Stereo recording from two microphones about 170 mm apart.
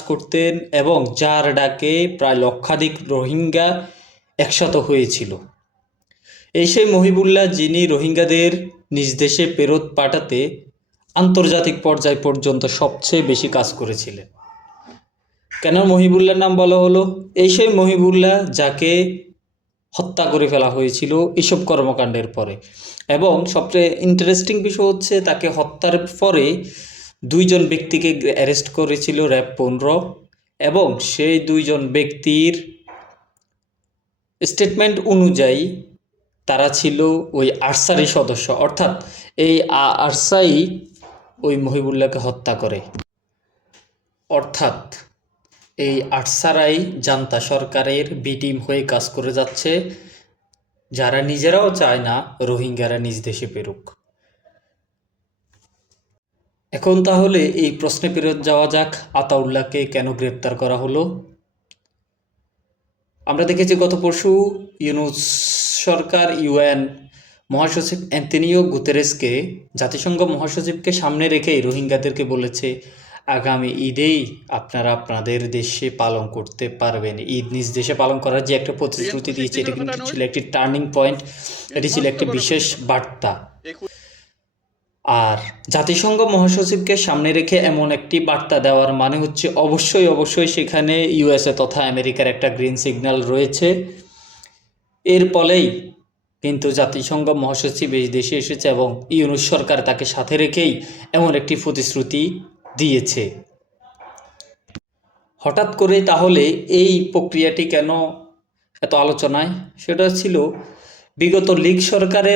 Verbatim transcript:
করতেন এবং যার ডাকে প্রায় লক্ষাধিক রোহিঙ্গা একশত হয়েছিল। এই সেই মহিবুল্লাহ যিনি রোহিঙ্গাদের নিজ দেশে ফেরত পাঠাতে আন্তর্জাতিক পর্যায় পর্যন্ত সবচেয়ে বেশি কাজ করেছিলেন। কেন মহিবুল্লাহর নাম বলা হলো? এই সেই মহিবুল্লাহ যাকে হত্যা করে ফেলা হয়েছিল এসব কর্মকাণ্ডের পরে। এবং সবচেয়ে ইন্টারেস্টিং বিষয় হচ্ছে তাকে হত্যার পরে দুইজন ব্যক্তিকে অ্যারেস্ট করেছিল র্যাব পনেরো, এবং সেই দুইজন ব্যক্তির স্টেটমেন্ট অনুযায়ী তারা ছিল ওই আরসারি সদস্য, অর্থাৎ এই আরসাই ওই মহিবুল্লাহকে হত্যা করে। অর্থাৎ এই আরসারাই জান্তা সরকারের বি টিম হয়ে কাজ করে যাচ্ছে, যারা নিজেরাও চায় না রোহিঙ্গারা নিজ দেশে ফেরুক। এখন তাহলে এই প্রশ্নে ফেরত যাওয়া যাক, আতাউল্লাহকে কেন গ্রেপ্তার করা হলো? আমরা দেখেছি গত পরশু ইউনুস সরকার ইউএন মহাসচিব অ্যান্তোনিও গুতেরেসকে, জাতিসংঘ মহাসচিবকে সামনে রেখেই রোহিঙ্গাদেরকে বলেছে আগামী ঈদেই আপনারা আপনাদের দেশে পালন করতে পারবেন। ঈদ নিজ দেশে পালন করার যে একটা প্রতিশ্রুতি দিয়েছে, এটা কিন্তু ছিল একটি টার্নিং পয়েন্ট, এটি ছিল একটি বিশেষ বার্তা। আর জাতিসংঘ মহাসচিবকে সামনে রেখে এমন একটি বার্তা দেওয়ার মানে হচ্ছে অবশ্যই অবশ্যই সেখানে ইউএসএ তথা আমেরিকার একটা গ্রিন সিগন্যাল রয়েছে। এর ফলেই কিন্তু জাতিসংঘ মহাসচিব এই দেশে এসেছে এবং ইউনুস সরকার তাকে সাথে রেখেই এমন একটি প্রতিশ্রুতি দিয়েছে। হঠাৎ করে তাহলে এই প্রক্রিয়াটি কেন এত আলোচনায়? সেটা ছিল বিগত লীগ সরকারের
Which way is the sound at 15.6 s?
35° left (ahead or behind).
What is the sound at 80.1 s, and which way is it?
Speech, 45° left (ahead or behind).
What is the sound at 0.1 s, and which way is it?
A man's voice, 40° left (ahead or behind).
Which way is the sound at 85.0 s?
45° left (ahead or behind).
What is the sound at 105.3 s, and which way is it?
A man's voice, 40° left (ahead or behind).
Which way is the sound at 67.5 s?
45° left (ahead or behind).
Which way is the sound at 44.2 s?
55° left (ahead or behind).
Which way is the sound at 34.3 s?
40° left (ahead or behind).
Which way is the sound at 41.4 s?
40° left (ahead or behind).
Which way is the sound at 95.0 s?
45° left (ahead or behind).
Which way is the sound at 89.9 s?
45° left (ahead or behind).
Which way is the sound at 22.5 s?
35° left (ahead or behind).